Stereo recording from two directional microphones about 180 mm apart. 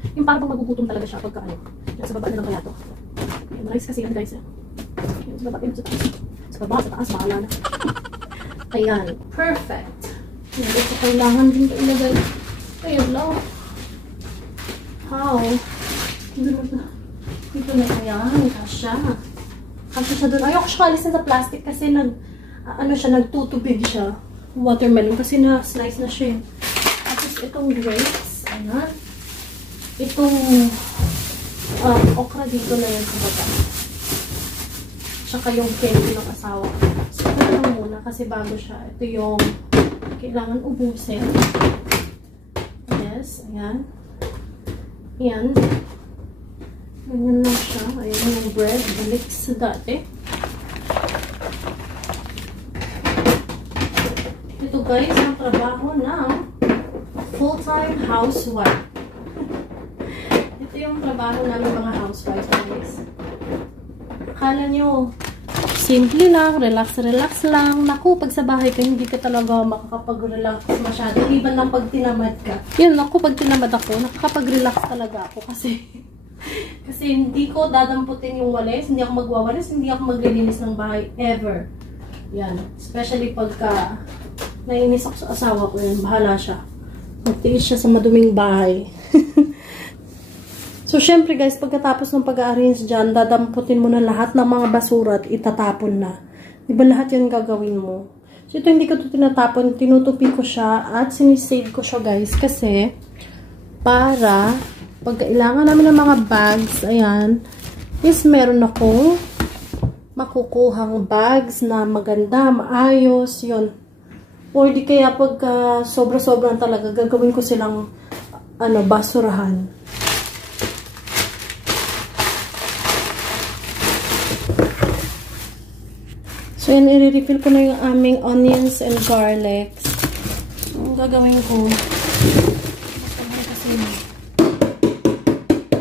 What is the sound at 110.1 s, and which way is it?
A woman's voice, 20° right (ahead or behind).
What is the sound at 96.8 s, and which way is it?
A woman's voice, 15° right (ahead or behind).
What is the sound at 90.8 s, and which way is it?
A woman's voice, 10° right (ahead or behind).